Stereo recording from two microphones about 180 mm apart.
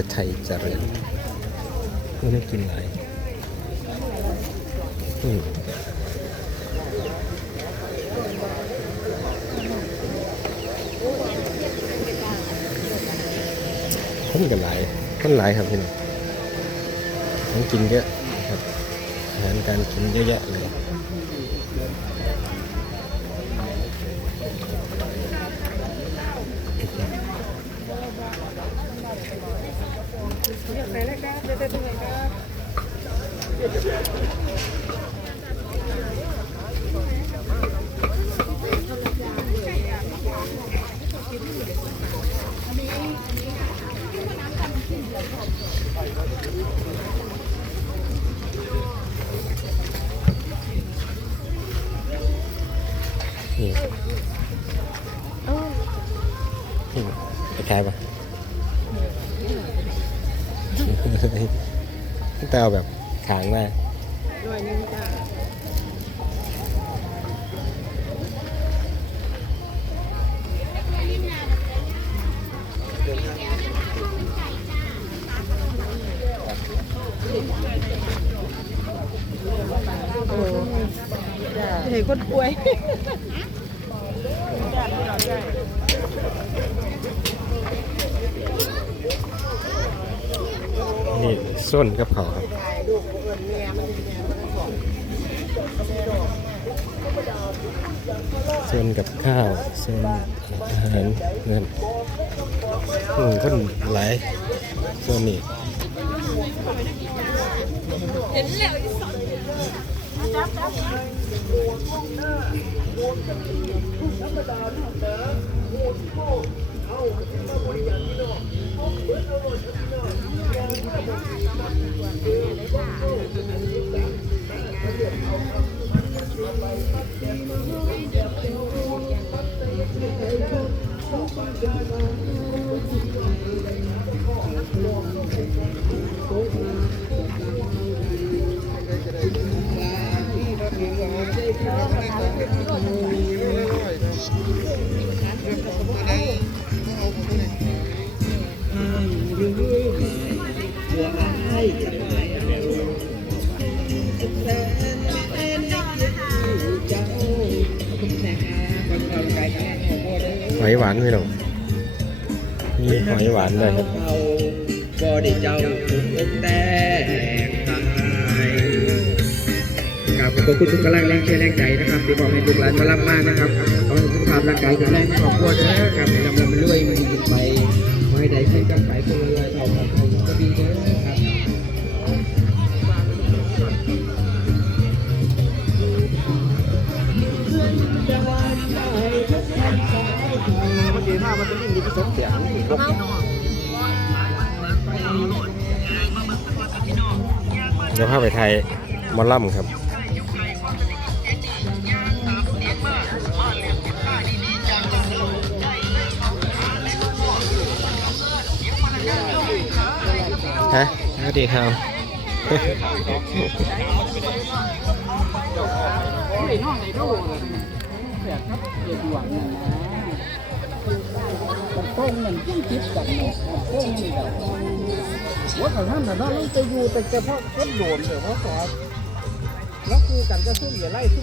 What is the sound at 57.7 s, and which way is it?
Music, 45° left (ahead or behind).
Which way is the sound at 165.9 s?
Centre (ahead or behind).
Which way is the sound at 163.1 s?
40° left (ahead or behind).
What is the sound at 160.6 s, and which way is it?
Music, 15° left (ahead or behind).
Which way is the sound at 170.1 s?
20° left (ahead or behind).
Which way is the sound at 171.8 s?
10° right (ahead or behind).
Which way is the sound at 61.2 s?
35° left (ahead or behind).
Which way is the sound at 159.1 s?
25° left (ahead or behind).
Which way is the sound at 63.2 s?
50° left (ahead or behind).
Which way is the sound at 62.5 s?
30° left (ahead or behind).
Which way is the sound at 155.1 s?
5° right (ahead or behind).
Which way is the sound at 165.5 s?
10° right (ahead or behind).